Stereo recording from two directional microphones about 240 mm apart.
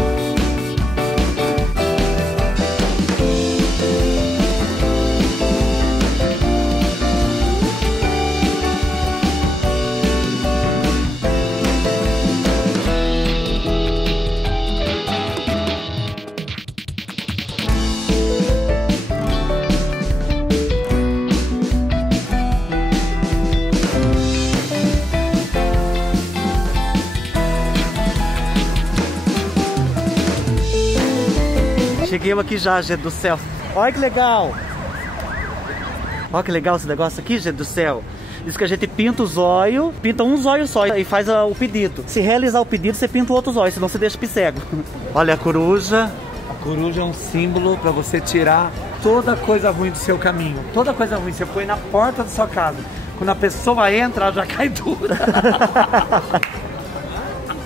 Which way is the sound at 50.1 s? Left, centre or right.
Left.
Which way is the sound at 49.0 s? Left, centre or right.
Centre.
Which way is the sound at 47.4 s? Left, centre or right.
Left.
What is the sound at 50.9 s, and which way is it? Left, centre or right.
Speech, centre.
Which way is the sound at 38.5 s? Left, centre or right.
Centre.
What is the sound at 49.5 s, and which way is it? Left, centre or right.
Speech, left.